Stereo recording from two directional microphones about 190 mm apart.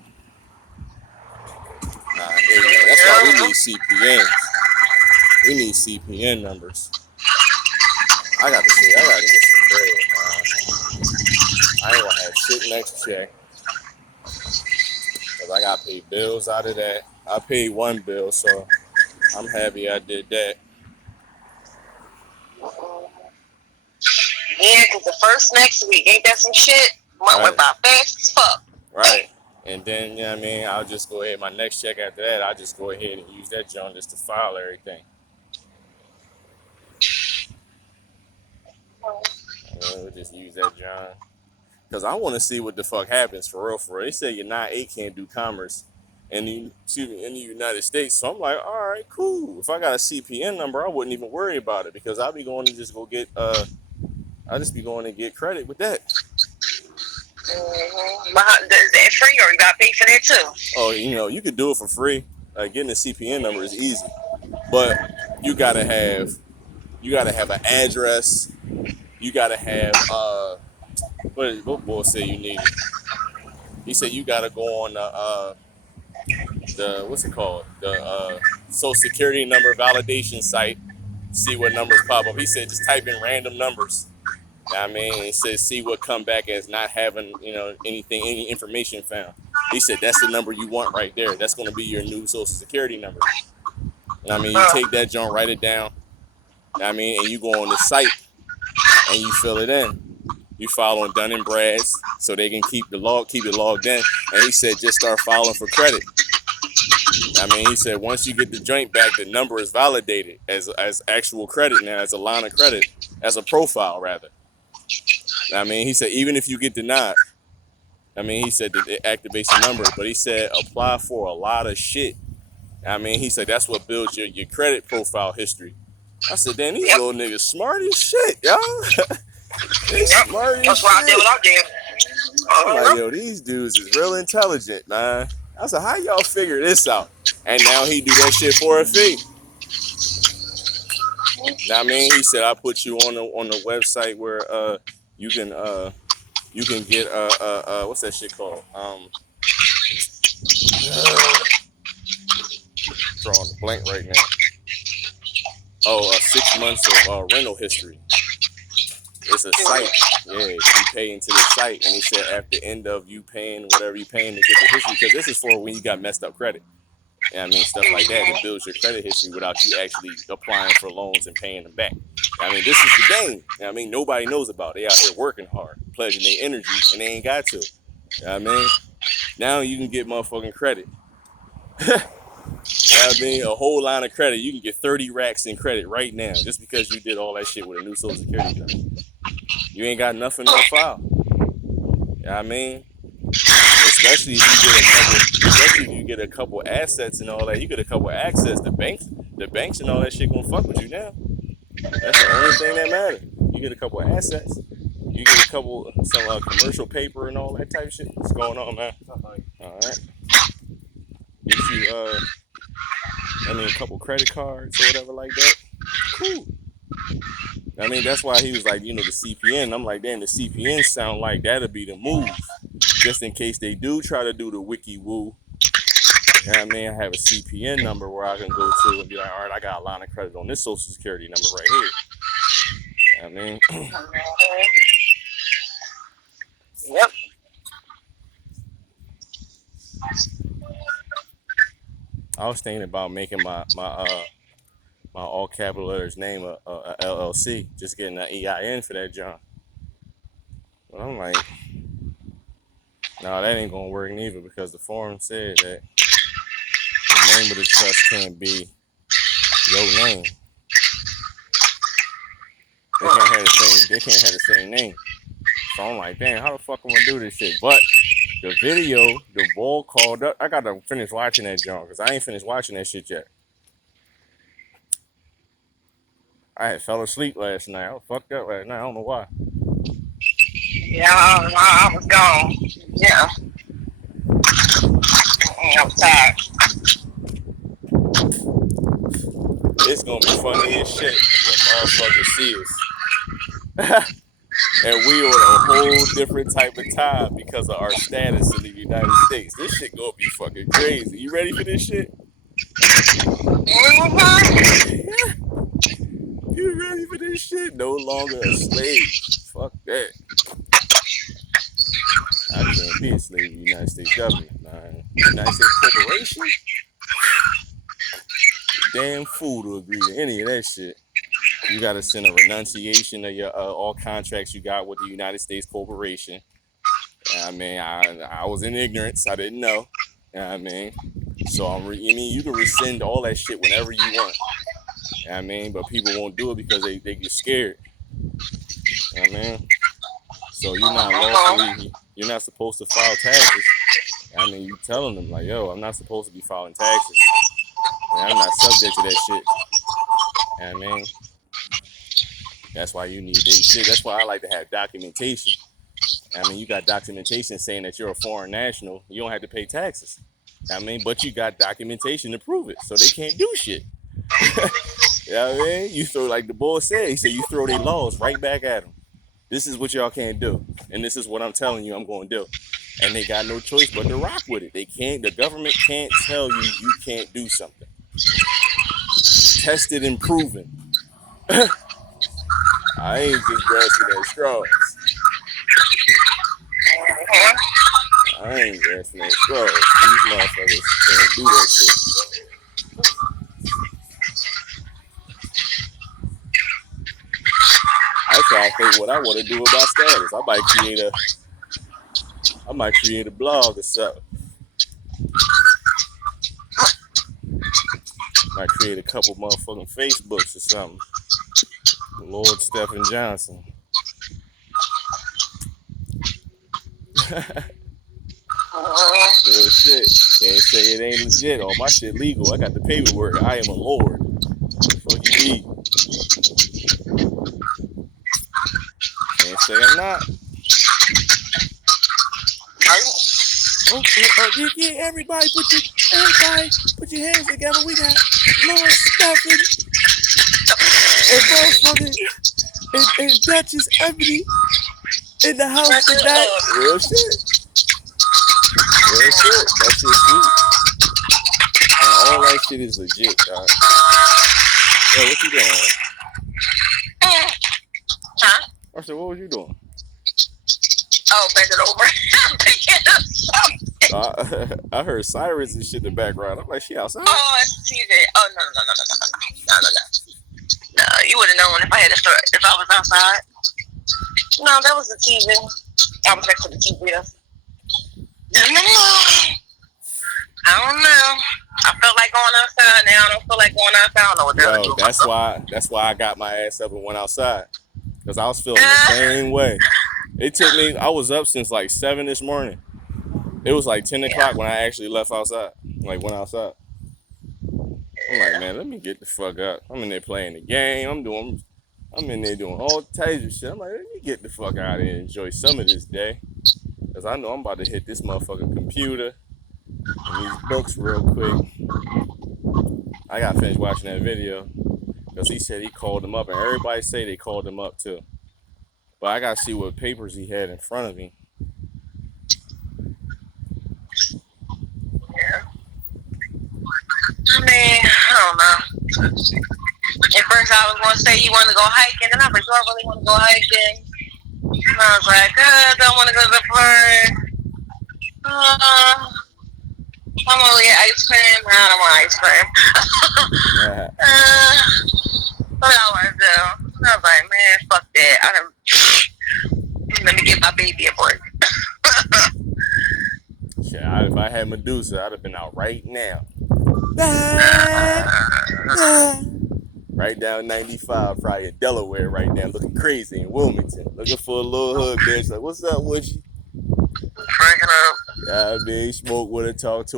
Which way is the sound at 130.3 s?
20° left (ahead or behind).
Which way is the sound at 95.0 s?
15° left (ahead or behind).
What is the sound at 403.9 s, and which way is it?
Speech, 10° left (ahead or behind).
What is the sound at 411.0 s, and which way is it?
Frog, 5° left (ahead or behind).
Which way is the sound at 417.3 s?
5° left (ahead or behind).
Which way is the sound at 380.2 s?
Centre (ahead or behind).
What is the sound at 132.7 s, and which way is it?
Speech, 20° left (ahead or behind).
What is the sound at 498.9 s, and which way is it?
Speech, 10° left (ahead or behind).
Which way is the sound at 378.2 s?
5° left (ahead or behind).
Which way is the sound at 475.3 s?
5° left (ahead or behind).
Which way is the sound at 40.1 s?
20° left (ahead or behind).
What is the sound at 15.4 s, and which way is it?
Speech, 20° left (ahead or behind).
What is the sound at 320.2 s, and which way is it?
Speech, 15° left (ahead or behind).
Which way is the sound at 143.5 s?
10° left (ahead or behind).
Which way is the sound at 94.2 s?
15° left (ahead or behind).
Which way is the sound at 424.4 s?
5° left (ahead or behind).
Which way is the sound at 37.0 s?
5° left (ahead or behind).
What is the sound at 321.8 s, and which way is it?
Speech, 15° left (ahead or behind).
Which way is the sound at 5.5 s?
20° left (ahead or behind).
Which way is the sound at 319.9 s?
5° left (ahead or behind).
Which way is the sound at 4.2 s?
5° left (ahead or behind).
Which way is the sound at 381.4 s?
10° left (ahead or behind).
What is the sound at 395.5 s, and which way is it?
Rodents, 5° left (ahead or behind).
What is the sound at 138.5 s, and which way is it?
Speech, 5° left (ahead or behind).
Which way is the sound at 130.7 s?
5° left (ahead or behind).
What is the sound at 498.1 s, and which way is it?
Speech, 5° left (ahead or behind).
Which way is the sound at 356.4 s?
10° left (ahead or behind).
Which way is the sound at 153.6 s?
5° left (ahead or behind).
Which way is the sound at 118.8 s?
5° left (ahead or behind).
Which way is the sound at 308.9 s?
5° left (ahead or behind).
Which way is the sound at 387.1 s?
5° left (ahead or behind).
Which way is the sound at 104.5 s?
15° left (ahead or behind).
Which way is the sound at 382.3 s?
5° left (ahead or behind).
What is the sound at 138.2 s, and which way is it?
Speech, 15° left (ahead or behind).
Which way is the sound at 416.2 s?
5° left (ahead or behind).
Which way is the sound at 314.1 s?
5° left (ahead or behind).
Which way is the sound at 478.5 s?
5° left (ahead or behind).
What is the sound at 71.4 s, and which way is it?
Speech, 5° left (ahead or behind).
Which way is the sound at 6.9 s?
5° left (ahead or behind).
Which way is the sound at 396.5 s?
5° left (ahead or behind).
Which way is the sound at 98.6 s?
5° left (ahead or behind).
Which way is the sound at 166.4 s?
10° left (ahead or behind).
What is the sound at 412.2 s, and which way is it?
Speech, 5° left (ahead or behind).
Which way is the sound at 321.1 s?
5° left (ahead or behind).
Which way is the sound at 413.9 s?
5° left (ahead or behind).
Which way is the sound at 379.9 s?
10° left (ahead or behind).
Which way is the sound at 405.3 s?
5° left (ahead or behind).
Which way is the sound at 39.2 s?
5° left (ahead or behind).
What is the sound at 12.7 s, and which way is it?
Speech, 20° left (ahead or behind).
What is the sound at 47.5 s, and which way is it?
Speech, 10° left (ahead or behind).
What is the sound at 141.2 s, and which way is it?
Speech, 5° left (ahead or behind).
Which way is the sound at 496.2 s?
15° left (ahead or behind).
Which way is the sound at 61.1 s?
20° left (ahead or behind).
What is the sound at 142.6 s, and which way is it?
Speech, 15° left (ahead or behind).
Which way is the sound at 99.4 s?
15° left (ahead or behind).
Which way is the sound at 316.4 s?
5° left (ahead or behind).